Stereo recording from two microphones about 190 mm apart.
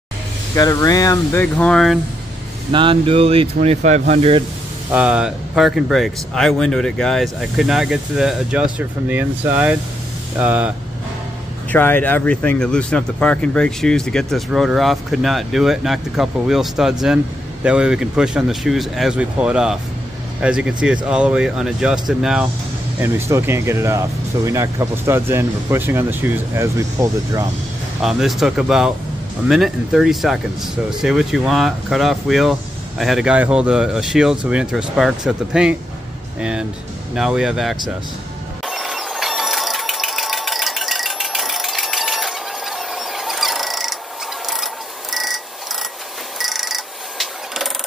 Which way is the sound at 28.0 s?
Centre (ahead or behind).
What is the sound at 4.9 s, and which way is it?
Speech, 5° right (ahead or behind).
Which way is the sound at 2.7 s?
30° right (ahead or behind).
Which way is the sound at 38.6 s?
Centre (ahead or behind).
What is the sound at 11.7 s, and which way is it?
Speech, 10° left (ahead or behind).